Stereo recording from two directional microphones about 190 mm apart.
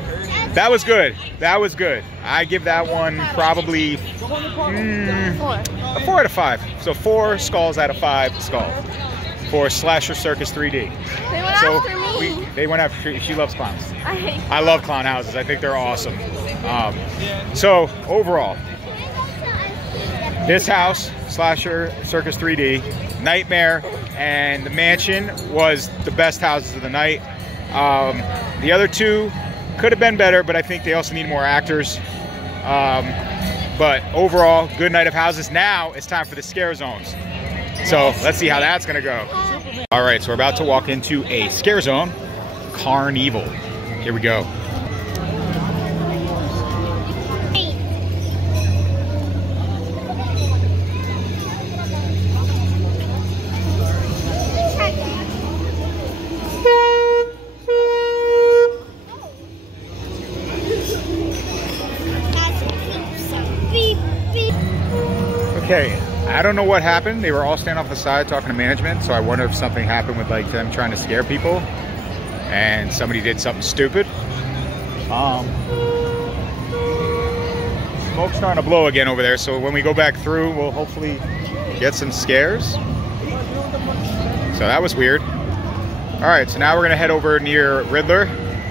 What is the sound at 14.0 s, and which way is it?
A child's voice, 10° right (ahead or behind).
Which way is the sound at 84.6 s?
Centre (ahead or behind).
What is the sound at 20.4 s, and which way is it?
Speech, 5° right (ahead or behind).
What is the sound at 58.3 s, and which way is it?
Music, 30° right (ahead or behind).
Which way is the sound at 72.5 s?
5° right (ahead or behind).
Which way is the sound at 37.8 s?
Centre (ahead or behind).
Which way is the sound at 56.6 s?
50° right (ahead or behind).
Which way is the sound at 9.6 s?
Centre (ahead or behind).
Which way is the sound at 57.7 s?
50° right (ahead or behind).